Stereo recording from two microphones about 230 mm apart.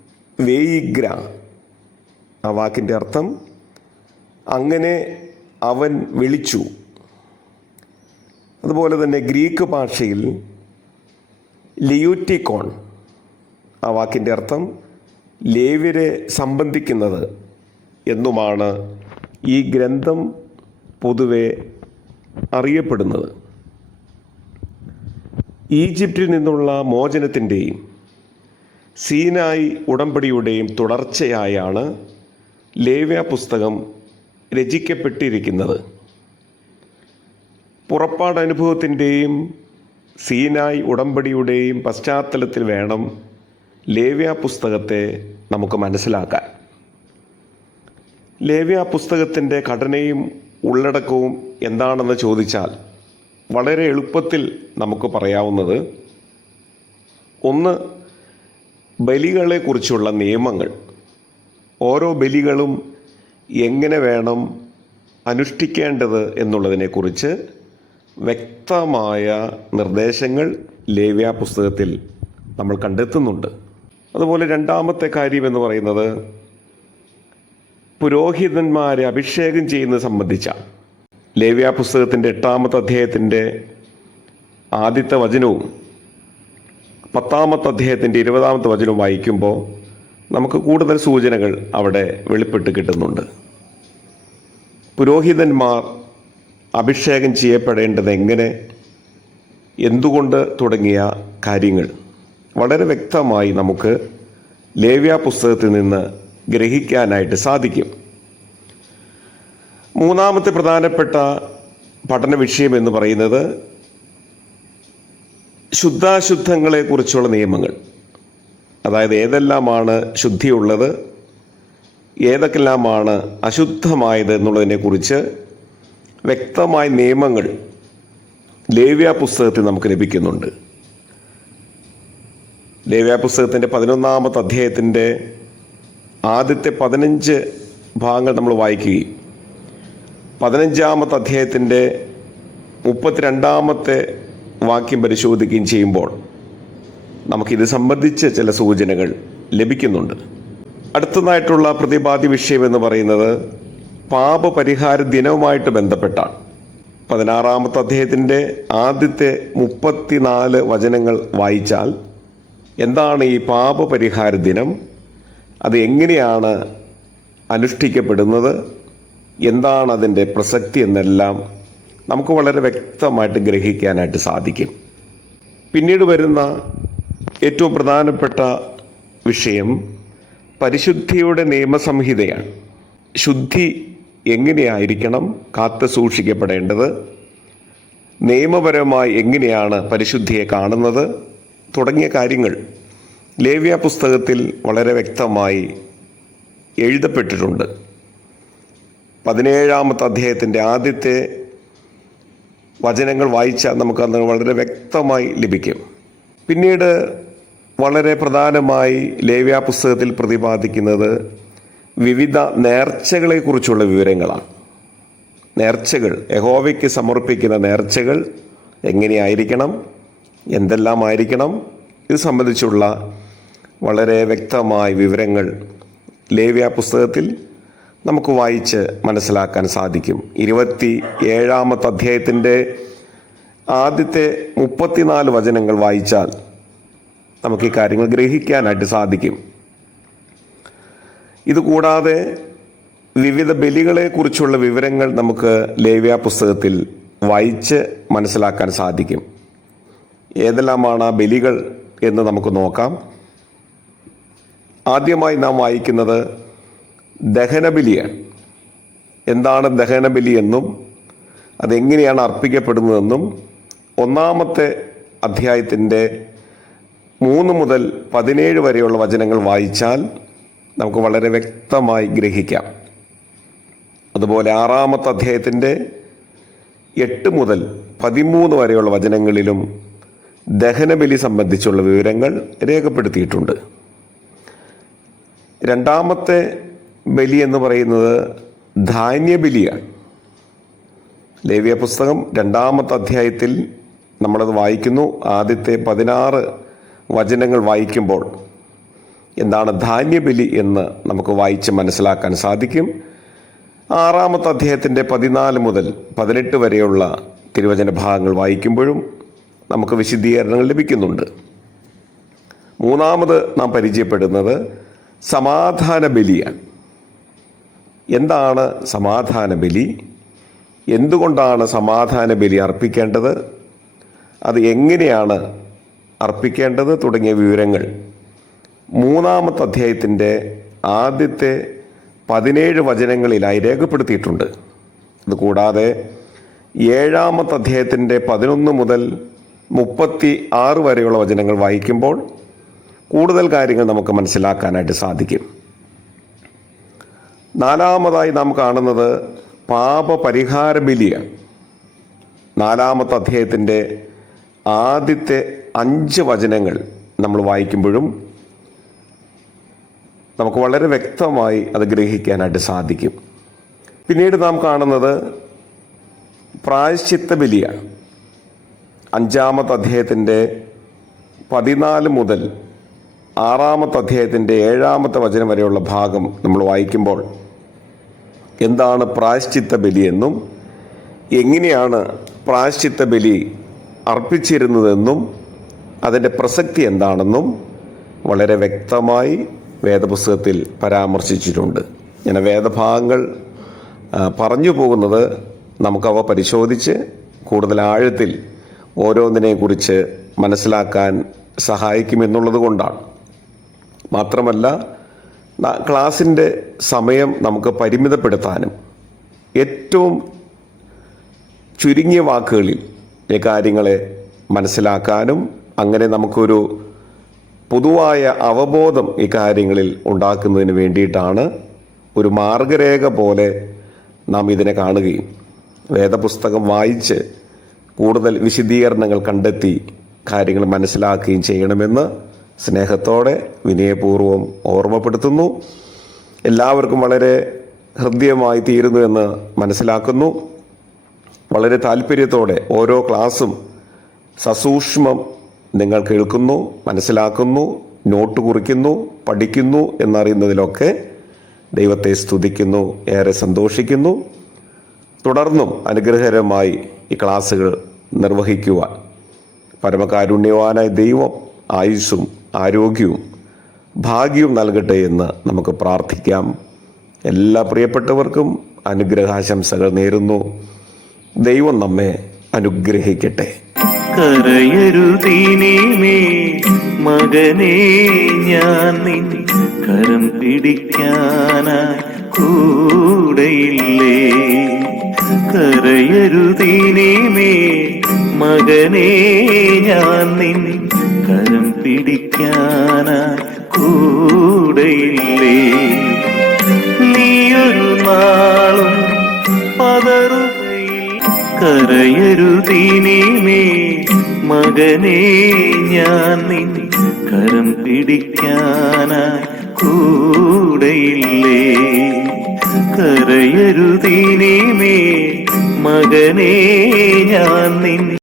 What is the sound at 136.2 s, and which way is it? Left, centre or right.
A man's voice, centre.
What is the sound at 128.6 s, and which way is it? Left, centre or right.
A man's voice, centre.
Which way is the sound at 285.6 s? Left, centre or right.
Centre.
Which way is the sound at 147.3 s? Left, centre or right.
Centre.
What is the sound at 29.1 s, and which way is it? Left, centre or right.
Speech, centre.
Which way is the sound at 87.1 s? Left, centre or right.
Centre.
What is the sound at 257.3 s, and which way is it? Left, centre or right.
A man's voice, centre.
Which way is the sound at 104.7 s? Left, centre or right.
Centre.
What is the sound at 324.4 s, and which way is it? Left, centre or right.
Speech, centre.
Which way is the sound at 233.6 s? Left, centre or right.
Centre.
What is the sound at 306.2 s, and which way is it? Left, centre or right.
Speech, centre.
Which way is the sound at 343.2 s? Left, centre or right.
Centre.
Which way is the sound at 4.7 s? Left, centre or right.
Centre.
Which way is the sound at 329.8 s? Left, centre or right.
Centre.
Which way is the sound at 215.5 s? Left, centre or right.
Centre.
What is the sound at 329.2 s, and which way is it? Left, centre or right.
Speech, centre.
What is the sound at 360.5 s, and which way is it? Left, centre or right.
A man's voice, centre.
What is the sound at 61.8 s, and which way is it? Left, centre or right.
Speech, centre.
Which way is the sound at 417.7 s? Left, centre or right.
Centre.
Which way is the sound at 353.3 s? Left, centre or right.
Centre.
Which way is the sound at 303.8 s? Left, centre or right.
Centre.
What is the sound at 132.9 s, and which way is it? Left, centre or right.
A man's voice, centre.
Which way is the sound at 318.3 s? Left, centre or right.
Centre.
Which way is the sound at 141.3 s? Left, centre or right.
Centre.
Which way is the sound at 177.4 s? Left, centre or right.
Centre.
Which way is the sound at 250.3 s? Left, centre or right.
Centre.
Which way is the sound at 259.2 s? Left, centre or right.
Centre.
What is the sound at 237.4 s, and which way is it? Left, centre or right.
A man's voice, centre.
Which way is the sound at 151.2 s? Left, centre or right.
Centre.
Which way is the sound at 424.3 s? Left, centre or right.
Centre.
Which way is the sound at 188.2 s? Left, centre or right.
Centre.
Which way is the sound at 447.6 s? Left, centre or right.
Right.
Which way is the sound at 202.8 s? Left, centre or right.
Centre.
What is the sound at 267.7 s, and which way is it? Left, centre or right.
A man's voice, centre.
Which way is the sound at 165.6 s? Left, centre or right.
Centre.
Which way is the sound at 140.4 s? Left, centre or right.
Centre.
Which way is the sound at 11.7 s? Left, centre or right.
Centre.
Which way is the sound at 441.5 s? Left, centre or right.
Centre.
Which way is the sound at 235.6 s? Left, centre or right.
Centre.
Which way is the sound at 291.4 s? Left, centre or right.
Centre.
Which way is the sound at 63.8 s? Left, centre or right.
Centre.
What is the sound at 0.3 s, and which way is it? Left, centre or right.
A man's voice, centre.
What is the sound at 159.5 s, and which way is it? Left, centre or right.
A man's voice, centre.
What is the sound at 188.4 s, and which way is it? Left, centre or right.
A man's voice, centre.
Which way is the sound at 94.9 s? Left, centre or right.
Centre.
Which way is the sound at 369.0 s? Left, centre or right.
Centre.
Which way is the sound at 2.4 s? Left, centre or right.
Centre.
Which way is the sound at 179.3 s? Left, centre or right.
Right.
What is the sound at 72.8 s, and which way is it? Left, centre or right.
A man's voice, centre.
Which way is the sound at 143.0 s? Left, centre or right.
Centre.